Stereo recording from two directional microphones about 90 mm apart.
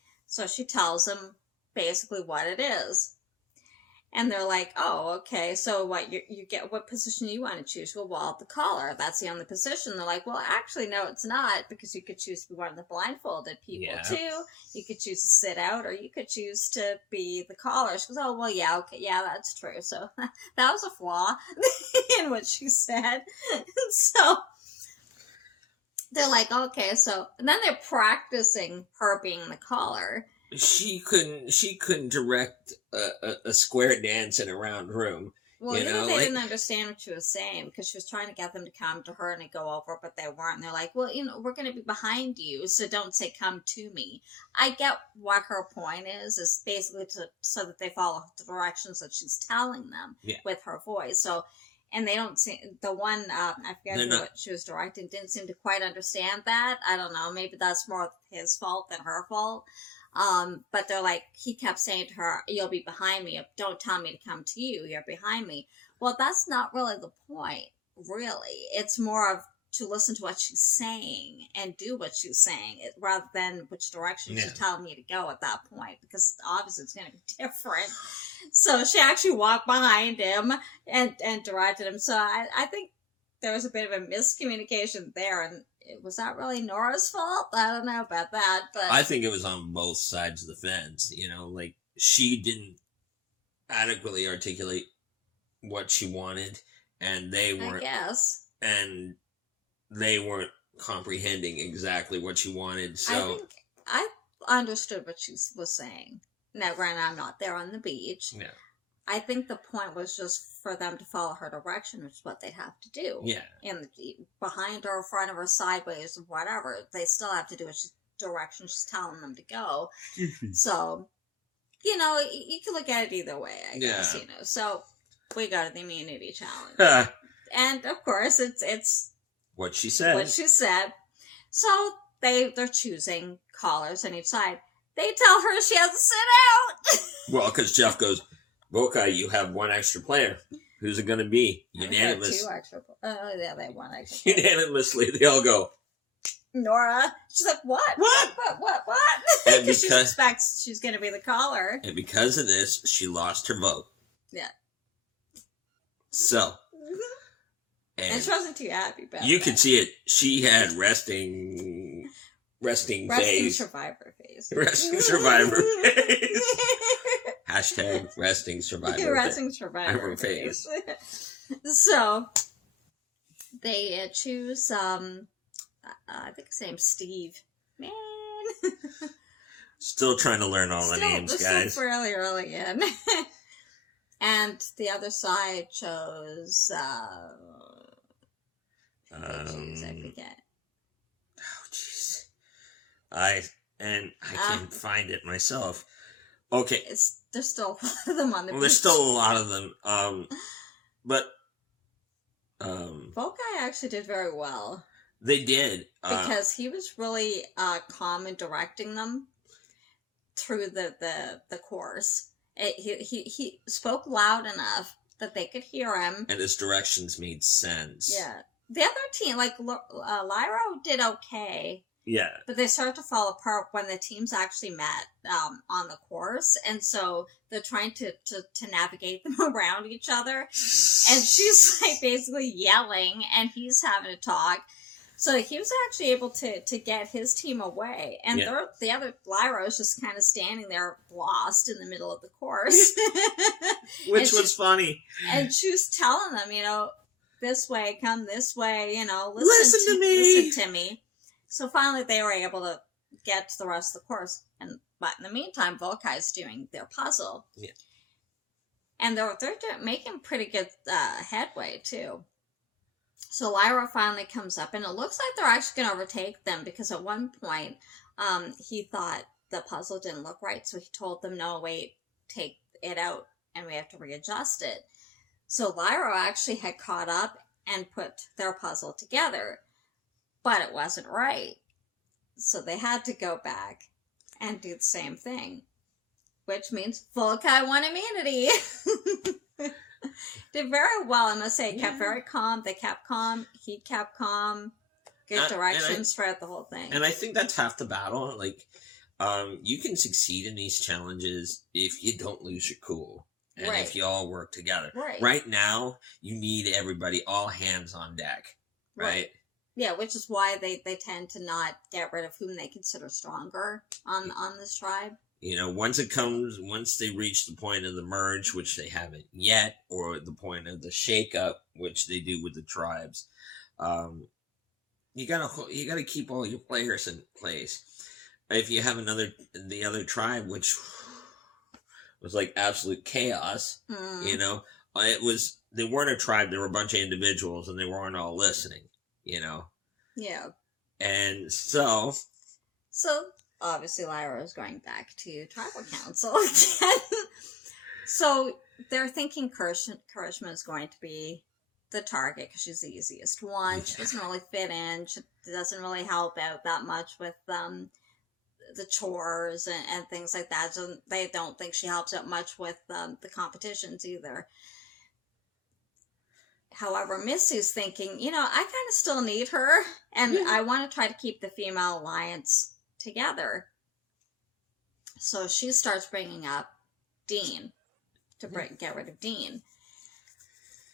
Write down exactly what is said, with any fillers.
So she tells them basically what it is. And they're like, oh, okay, so what, you, you get, what position do you want to choose? Well, wall the collar, that's the only position. They're like, well, actually, no, it's not, because you could choose to be one of the blindfolded people, yeah. too. You could choose to sit out, or you could choose to be the collar. She goes, oh, well, yeah, okay, yeah, that's true. So that was a flaw in what she said. So they're like, okay, so, and then they're practicing her being the collar. She couldn't. She couldn't direct a, a, a square dance in a round room. Well, you know, they like, didn't understand what she was saying, because she was trying to get them to come to her and go over, but they weren't. And they're like, "Well, you know, we're going to be behind you, so don't say come to me." I get what her point is. Is basically to, so that they follow the directions that she's telling them yeah. with her voice. So. And they don't see, the one, um, I forget who not, she was directing, didn't seem to quite understand that. I don't know. Maybe that's more his fault than her fault. Um, but they're like, he kept saying to her, you'll be behind me. Don't tell me to come to you. You're behind me. Well, that's not really the point, really. It's more of to listen to what she's saying and do what she's saying, it, rather than which direction yeah. she's telling me to go at that point, because obviously it's going to be different. So she actually walked behind him and, and directed him. So I, I think there was a bit of a miscommunication there. And was that really Nora's fault? I don't know about that. But I think it was on both sides of the fence. You know, like, she didn't adequately articulate what she wanted, and they weren't. I guess. And they weren't comprehending exactly what she wanted. So I think I understood what she was saying. Now, granted, I'm not there on the beach. Yeah. I think the point was just for them to follow her direction, which is what they'd have to do. Yeah. And behind her, front of her, sideways, whatever, they still have to do which direction she's telling them to go. So, you know, you can look at it either way, I guess, yeah. you know. So, we go to the immunity challenge. And, of course, it's it's what she said. What she said. So, they, they're choosing callers on each side. They tell her she has to sit out. Well, because Jeff goes, Bokai, you have one extra player. Who's it going to be? Unanimous. Two extra. Oh, uh, yeah, they have one extra player. Unanimously, they all go, Nora. She's like, what? What? What? What? What? And because she expects she's going to be the caller. And because of this, she lost her vote. Yeah. So. Mm-hmm. And, and she wasn't too happy about it. You that. could see it. She had resting... Resting, Resting face. survivor face. Resting survivor face. Hashtag resting survivor Resting face. survivor face. So, they uh, choose, um, uh, I think his name's Steve. Man. Still trying to learn all still, the names, guys. Still fairly early in. And the other side chose, uh, um, I forget. Oh, jeez. I, and I uh, can't find it myself. Okay. It's, there's still a lot of them on the well, beach. There's still a lot of them. Um, but, um... Volkai actually did very well. They did. Uh, because he was really, uh, calm in directing them through the, the, the course. It, he, he, he spoke loud enough that they could hear him. And his directions made sense. Yeah. The other team, like, uh, Lyra did okay. Yeah. But they started to fall apart when the teams actually met um, on the course. And so they're trying to, to, to navigate them around each other. And she's, like, basically yelling, and he's having to talk. So he was actually able to, to get his team away. And yeah. the other Lyra was just kind of standing there lost in the middle of the course. Which was she, funny. And she was telling them, you know, this way, come this way, you know, listen, listen to, to me. Listen to me. So finally they were able to get to the rest of the course. And but in the meantime, Volkai's doing their puzzle. Yeah. And they're, they're making pretty good uh, headway, too. So Lyra finally comes up, and it looks like they're actually going to overtake them, because at one point, um, he thought the puzzle didn't look right, so he told them, no, wait, take it out, and we have to readjust it. So Lyra actually had caught up and put their puzzle together, but it wasn't right. So they had to go back and do the same thing, which means Volkai won immunity. Did very well, I must say. Yeah. Kept very calm. They kept calm. He kept calm. Good uh, directions I, throughout the whole thing. And I think that's half the battle. Like, um, you can succeed in these challenges if you don't lose your cool. And right. if you all work together. Right. Right now, you need everybody, all hands on deck. Right? right. Yeah, which is why they, they tend to not get rid of whom they consider stronger on, on this tribe. You know, once it comes, once they reach the point of the merge, which they haven't yet, or the point of the shake-up, which they do with the tribes, um, you gotta you gotta keep all your players in place. If you have another, the other tribe, which was like absolute chaos, mm. you know, it was, they weren't a tribe, they were a bunch of individuals, and they weren't all listening, you know? Yeah. And so... So... Obviously, Lyra is going back to tribal council again. So they're thinking Karishma is going to be the target because she's the easiest one. Yeah. She doesn't really fit in. She doesn't really help out that much with um, the chores and, and things like that. So they don't think she helps out much with um, the competitions either. However, Missy's thinking, you know, I kind of still need her, and yeah. I want to try to keep the female alliance together. So she starts bringing up Dean to bring, get rid of Dean.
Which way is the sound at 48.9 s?
15° left (ahead or behind).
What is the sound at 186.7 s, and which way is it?
Speech, 35° left (ahead or behind).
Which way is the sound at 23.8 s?
25° left (ahead or behind).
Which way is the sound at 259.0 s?
30° left (ahead or behind).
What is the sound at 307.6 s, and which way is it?
Speech, 25° right (ahead or behind).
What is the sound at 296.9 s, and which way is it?
Speech, 35° right (ahead or behind).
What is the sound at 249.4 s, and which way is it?
Speech, 40° right (ahead or behind).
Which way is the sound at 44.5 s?
25° left (ahead or behind).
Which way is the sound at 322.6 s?
40° right (ahead or behind).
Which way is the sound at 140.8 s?
25° right (ahead or behind).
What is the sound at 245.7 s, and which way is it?
A woman's voice, 20° left (ahead or behind).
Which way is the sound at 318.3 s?
20° right (ahead or behind).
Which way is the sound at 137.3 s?
40° right (ahead or behind).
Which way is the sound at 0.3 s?
20° left (ahead or behind).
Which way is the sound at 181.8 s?
20° left (ahead or behind).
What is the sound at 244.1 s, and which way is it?
Speech, 30° right (ahead or behind).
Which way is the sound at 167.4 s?
15° right (ahead or behind).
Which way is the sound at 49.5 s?
30° left (ahead or behind).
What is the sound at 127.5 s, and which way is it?
A woman's voice, 30° left (ahead or behind).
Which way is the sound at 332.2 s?
20° right (ahead or behind).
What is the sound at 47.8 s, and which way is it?
A woman's voice, 20° left (ahead or behind).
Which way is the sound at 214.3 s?
25° left (ahead or behind).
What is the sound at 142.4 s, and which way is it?
A woman's voice, 20° left (ahead or behind).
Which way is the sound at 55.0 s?
20° left (ahead or behind).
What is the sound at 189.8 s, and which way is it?
Speech, 30° left (ahead or behind).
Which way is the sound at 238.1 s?
30° left (ahead or behind).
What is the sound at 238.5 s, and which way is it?
A woman's voice, 30° left (ahead or behind).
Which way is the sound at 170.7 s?
25° left (ahead or behind).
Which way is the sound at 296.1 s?
25° left (ahead or behind).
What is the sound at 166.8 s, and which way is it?
Laughter, 25° left (ahead or behind).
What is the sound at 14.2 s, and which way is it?
Speech, 25° left (ahead or behind).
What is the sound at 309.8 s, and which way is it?
Speech, 25° left (ahead or behind).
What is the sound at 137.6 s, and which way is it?
Speech, 30° right (ahead or behind).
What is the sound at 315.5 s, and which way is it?
Speech, 25° right (ahead or behind).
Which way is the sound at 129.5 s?
45° right (ahead or behind).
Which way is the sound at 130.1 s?
20° left (ahead or behind).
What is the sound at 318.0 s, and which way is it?
Speech, 35° right (ahead or behind).